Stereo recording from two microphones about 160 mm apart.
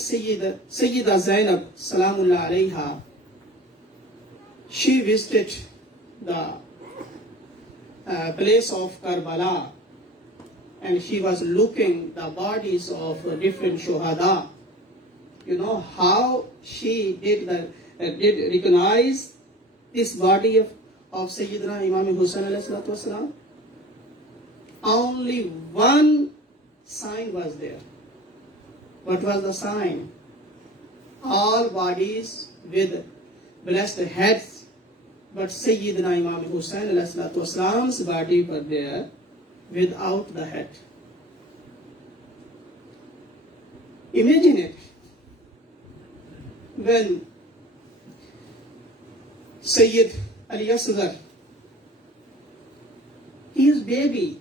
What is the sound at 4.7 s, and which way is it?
Speech, 85° left.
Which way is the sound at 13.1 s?
90° left.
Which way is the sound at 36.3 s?
90° left.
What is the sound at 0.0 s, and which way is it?
Speech, 90° left.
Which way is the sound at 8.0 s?
90° left.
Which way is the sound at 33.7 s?
80° left.